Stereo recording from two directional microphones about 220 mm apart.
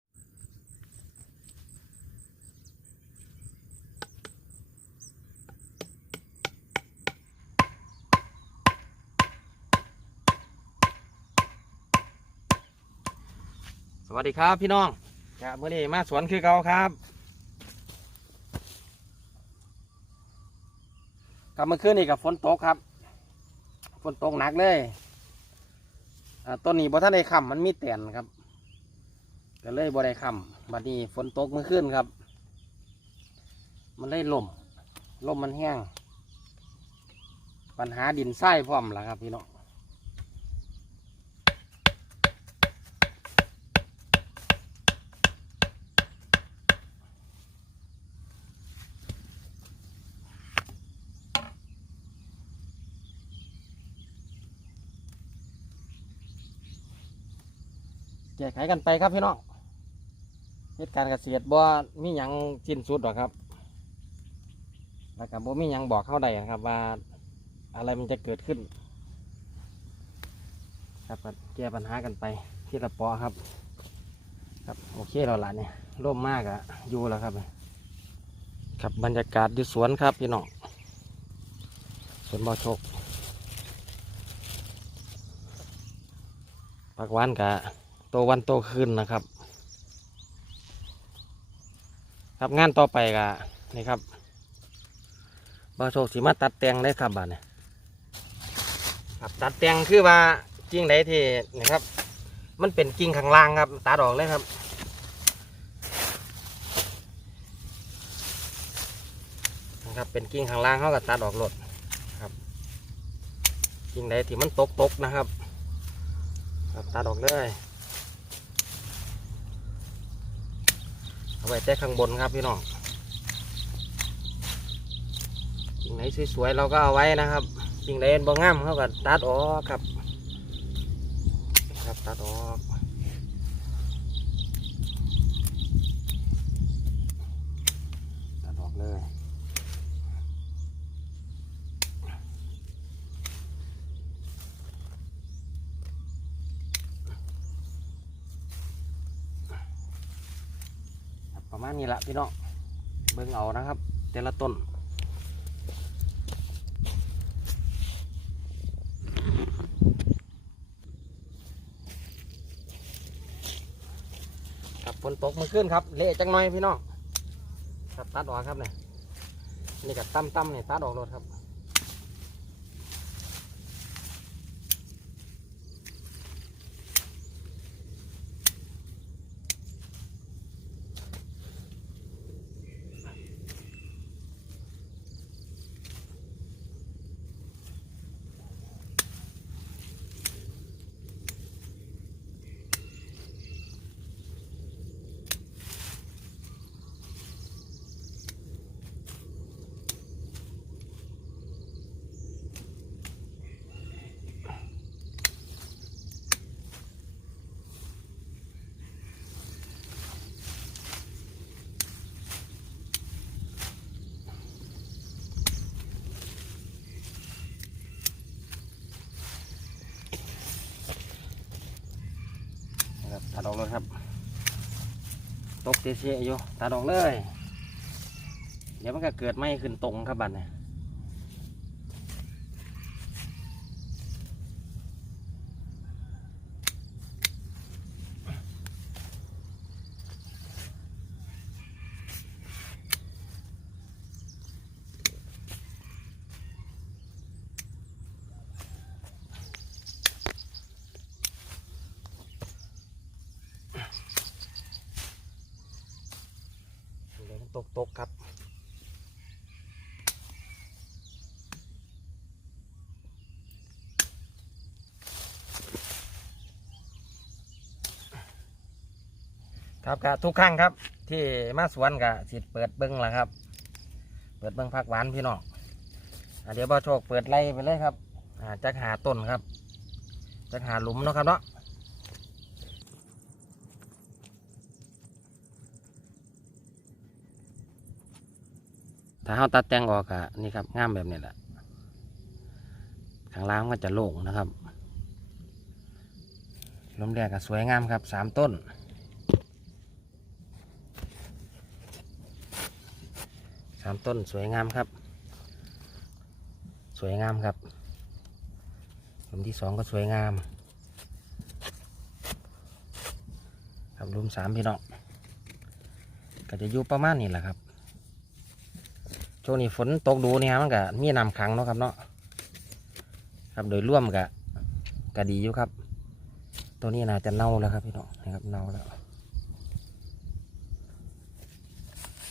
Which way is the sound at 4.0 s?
Centre (ahead or behind).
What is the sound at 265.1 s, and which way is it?
Walk, 20° left (ahead or behind).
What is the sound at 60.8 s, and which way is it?
Speech, 20° left (ahead or behind).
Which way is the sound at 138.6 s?
10° left (ahead or behind).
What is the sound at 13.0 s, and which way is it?
Speech, centre (ahead or behind).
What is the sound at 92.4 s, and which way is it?
Speech, 5° left (ahead or behind).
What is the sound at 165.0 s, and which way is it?
Snake, 15° right (ahead or behind).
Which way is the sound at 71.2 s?
10° left (ahead or behind).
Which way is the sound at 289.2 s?
Centre (ahead or behind).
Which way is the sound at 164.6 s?
25° right (ahead or behind).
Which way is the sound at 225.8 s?
5° left (ahead or behind).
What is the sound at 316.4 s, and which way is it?
Speech, 5° left (ahead or behind).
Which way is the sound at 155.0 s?
30° left (ahead or behind).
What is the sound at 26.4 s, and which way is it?
Speech, 10° left (ahead or behind).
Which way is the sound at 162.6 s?
35° right (ahead or behind).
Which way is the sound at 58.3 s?
20° left (ahead or behind).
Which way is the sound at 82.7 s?
25° left (ahead or behind).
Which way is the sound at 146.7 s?
5° right (ahead or behind).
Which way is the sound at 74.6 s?
15° left (ahead or behind).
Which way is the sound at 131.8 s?
Centre (ahead or behind).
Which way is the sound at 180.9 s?
15° right (ahead or behind).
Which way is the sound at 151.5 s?
10° left (ahead or behind).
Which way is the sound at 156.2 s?
25° left (ahead or behind).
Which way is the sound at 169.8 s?
20° right (ahead or behind).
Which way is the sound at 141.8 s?
5° right (ahead or behind).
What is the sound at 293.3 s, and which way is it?
Speech, 5° left (ahead or behind).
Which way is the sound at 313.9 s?
5° left (ahead or behind).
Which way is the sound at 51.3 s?
15° left (ahead or behind).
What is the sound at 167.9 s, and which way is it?
Speech, 15° right (ahead or behind).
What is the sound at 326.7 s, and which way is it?
Speech, 10° left (ahead or behind).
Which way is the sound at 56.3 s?
45° left (ahead or behind).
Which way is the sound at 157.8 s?
25° left (ahead or behind).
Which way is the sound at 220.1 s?
30° right (ahead or behind).